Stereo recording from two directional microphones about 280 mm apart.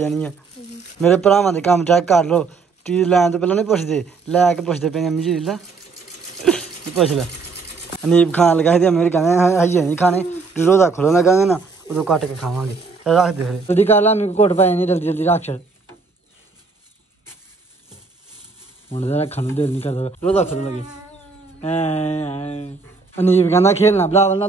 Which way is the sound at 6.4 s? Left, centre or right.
Centre.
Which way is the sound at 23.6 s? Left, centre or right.
Left.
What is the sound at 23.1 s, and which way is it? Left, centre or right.
Speech, centre.